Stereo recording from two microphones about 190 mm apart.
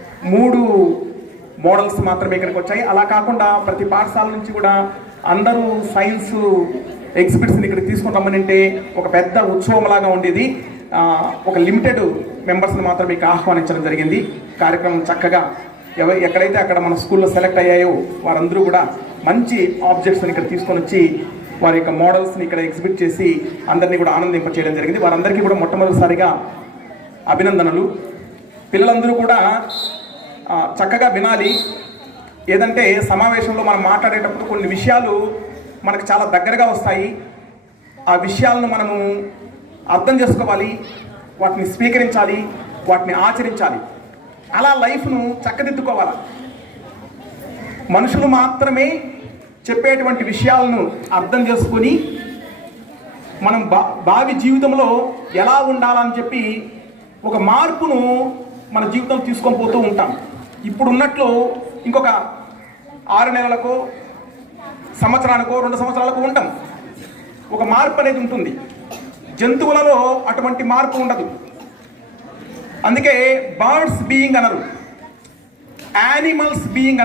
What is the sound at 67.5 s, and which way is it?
A man's voice, 50° right (ahead or behind).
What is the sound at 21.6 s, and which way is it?
Speech, 50° right (ahead or behind).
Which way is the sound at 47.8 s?
45° right (ahead or behind).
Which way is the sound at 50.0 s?
45° right (ahead or behind).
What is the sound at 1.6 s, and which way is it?
A man's voice, 50° right (ahead or behind).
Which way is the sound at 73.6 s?
45° right (ahead or behind).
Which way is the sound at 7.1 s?
55° right (ahead or behind).